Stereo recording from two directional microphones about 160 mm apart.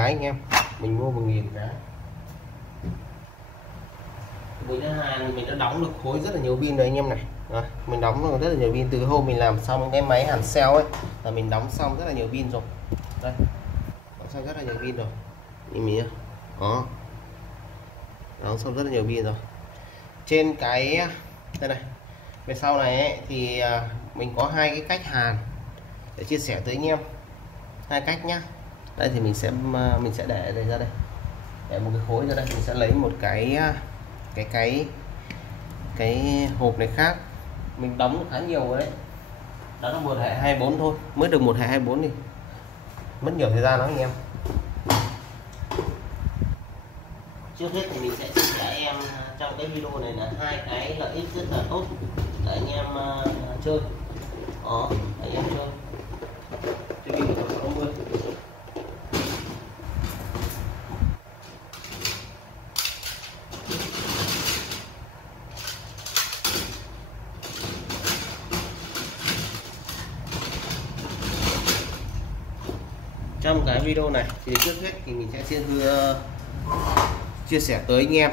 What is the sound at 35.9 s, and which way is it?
Speech, 55° left (ahead or behind).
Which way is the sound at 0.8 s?
5° left (ahead or behind).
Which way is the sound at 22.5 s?
55° left (ahead or behind).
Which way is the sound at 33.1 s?
60° left (ahead or behind).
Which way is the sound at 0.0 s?
10° left (ahead or behind).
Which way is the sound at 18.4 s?
55° left (ahead or behind).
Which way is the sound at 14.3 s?
65° left (ahead or behind).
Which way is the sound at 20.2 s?
45° left (ahead or behind).